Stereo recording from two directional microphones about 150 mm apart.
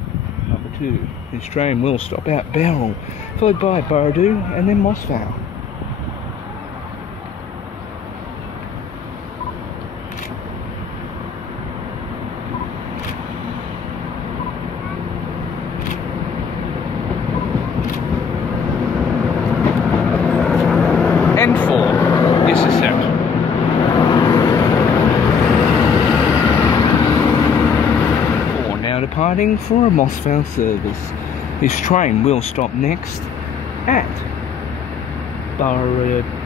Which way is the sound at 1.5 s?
45° left (ahead or behind).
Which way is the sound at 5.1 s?
60° left (ahead or behind).